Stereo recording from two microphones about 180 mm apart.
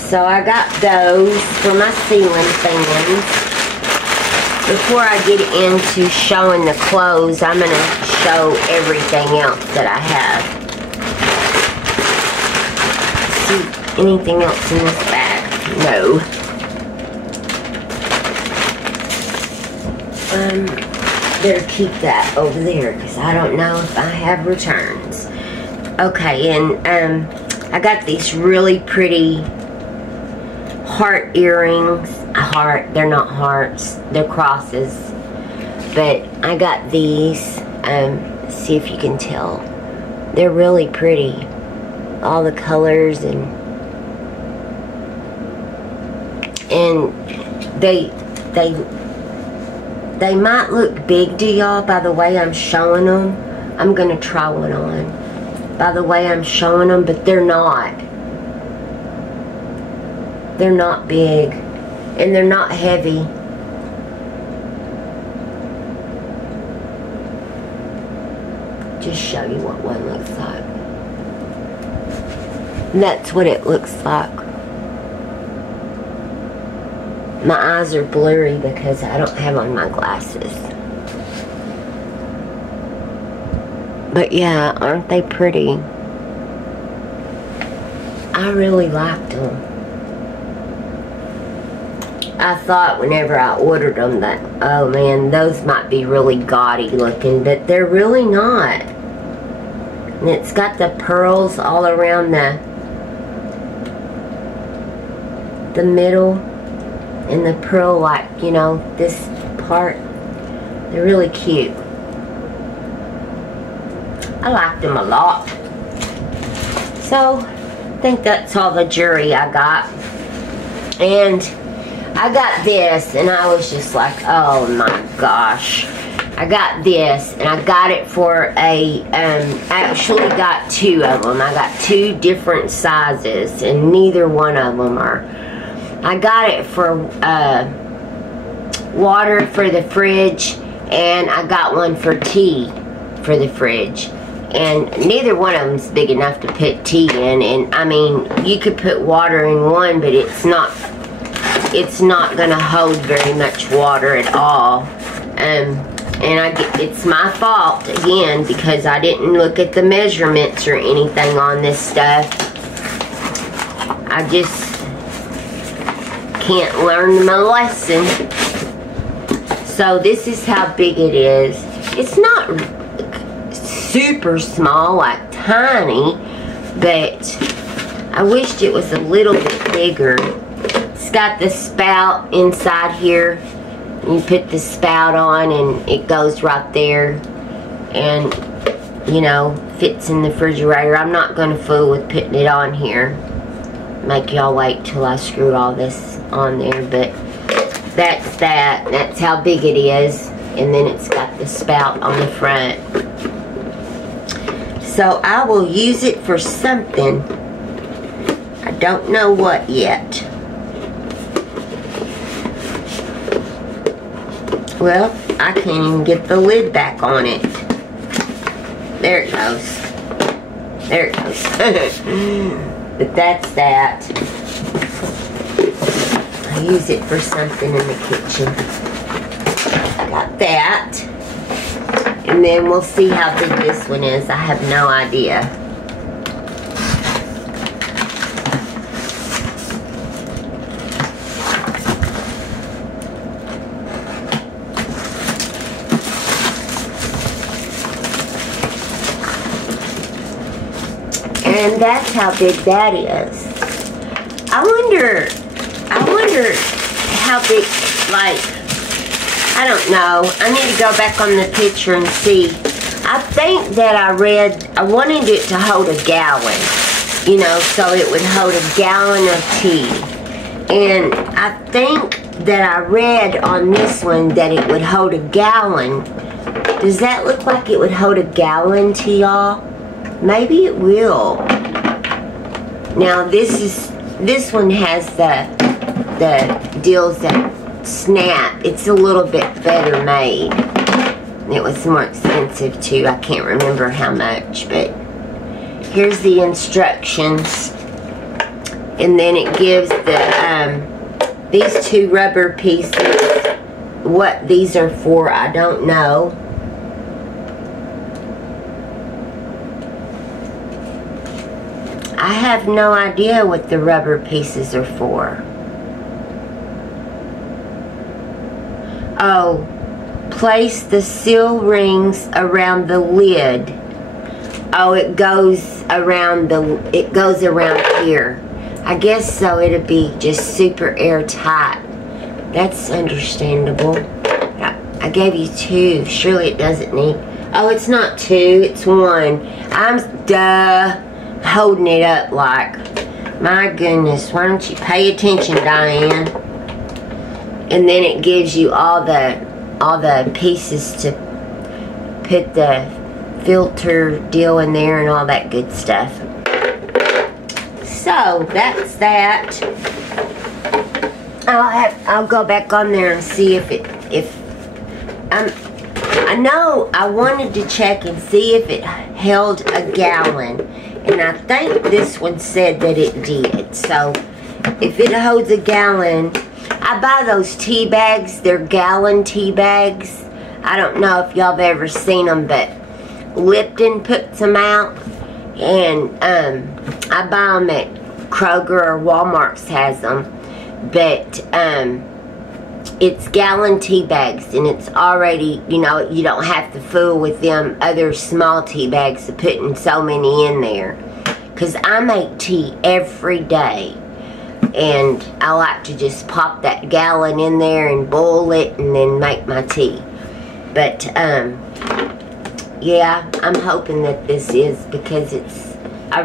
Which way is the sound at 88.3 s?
5° left (ahead or behind).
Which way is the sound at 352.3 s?
Centre (ahead or behind).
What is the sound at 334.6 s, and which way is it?
Speech, centre (ahead or behind).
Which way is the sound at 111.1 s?
10° left (ahead or behind).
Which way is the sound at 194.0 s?
Centre (ahead or behind).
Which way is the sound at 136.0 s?
5° left (ahead or behind).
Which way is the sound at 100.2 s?
10° left (ahead or behind).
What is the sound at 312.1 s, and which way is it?
Speech, 5° left (ahead or behind).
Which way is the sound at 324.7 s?
Centre (ahead or behind).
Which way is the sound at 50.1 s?
10° left (ahead or behind).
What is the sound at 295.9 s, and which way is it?
Speech, centre (ahead or behind).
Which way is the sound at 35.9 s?
10° left (ahead or behind).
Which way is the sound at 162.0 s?
5° left (ahead or behind).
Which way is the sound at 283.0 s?
Centre (ahead or behind).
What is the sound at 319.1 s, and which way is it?
Speech, centre (ahead or behind).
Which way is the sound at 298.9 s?
Centre (ahead or behind).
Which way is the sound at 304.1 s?
Centre (ahead or behind).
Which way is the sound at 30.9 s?
5° left (ahead or behind).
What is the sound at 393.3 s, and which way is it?
A woman's voice, centre (ahead or behind).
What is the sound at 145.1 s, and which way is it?
Speech, 5° left (ahead or behind).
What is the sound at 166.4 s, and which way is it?
A woman's voice, 5° left (ahead or behind).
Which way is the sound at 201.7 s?
5° left (ahead or behind).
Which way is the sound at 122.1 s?
15° left (ahead or behind).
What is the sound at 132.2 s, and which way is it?
A woman's voice, 10° left (ahead or behind).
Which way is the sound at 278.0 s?
5° left (ahead or behind).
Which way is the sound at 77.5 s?
5° left (ahead or behind).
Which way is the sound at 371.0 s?
Centre (ahead or behind).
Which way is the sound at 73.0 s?
5° left (ahead or behind).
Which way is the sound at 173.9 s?
5° left (ahead or behind).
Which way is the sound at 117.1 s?
15° left (ahead or behind).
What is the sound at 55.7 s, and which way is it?
Speech, 10° left (ahead or behind).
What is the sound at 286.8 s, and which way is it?
Speech, 5° left (ahead or behind).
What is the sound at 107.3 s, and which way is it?
Speech, 5° left (ahead or behind).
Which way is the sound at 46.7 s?
Centre (ahead or behind).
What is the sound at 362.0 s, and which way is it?
Speech, 10° right (ahead or behind).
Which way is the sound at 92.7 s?
15° left (ahead or behind).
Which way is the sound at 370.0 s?
Centre (ahead or behind).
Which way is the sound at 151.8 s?
5° left (ahead or behind).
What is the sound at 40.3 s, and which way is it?
Speech, 5° left (ahead or behind).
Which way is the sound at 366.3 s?
5° left (ahead or behind).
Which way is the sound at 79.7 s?
10° left (ahead or behind).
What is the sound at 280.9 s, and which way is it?
Speech, 5° left (ahead or behind).